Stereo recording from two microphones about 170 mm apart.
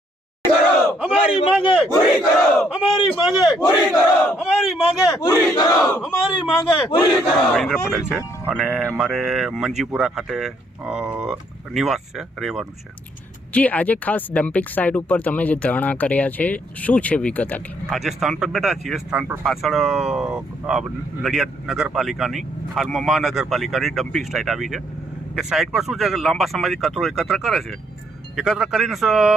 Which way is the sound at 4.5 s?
5° right (ahead or behind).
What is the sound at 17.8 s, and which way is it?
Speech, centre (ahead or behind).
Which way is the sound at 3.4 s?
20° left (ahead or behind).